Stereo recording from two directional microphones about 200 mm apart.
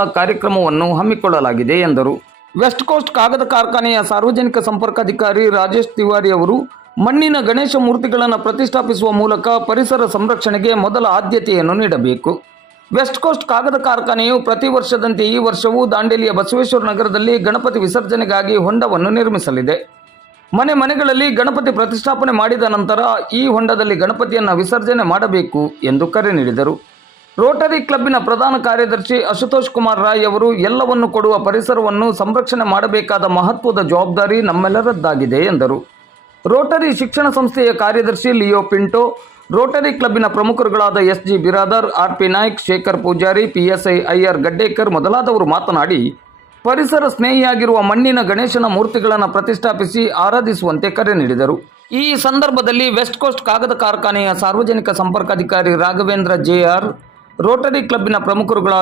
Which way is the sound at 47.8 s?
Centre (ahead or behind).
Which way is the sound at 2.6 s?
35° right (ahead or behind).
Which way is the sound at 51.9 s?
30° right (ahead or behind).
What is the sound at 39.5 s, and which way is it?
A man's voice, 15° right (ahead or behind).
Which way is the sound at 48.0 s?
15° right (ahead or behind).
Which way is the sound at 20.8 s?
20° right (ahead or behind).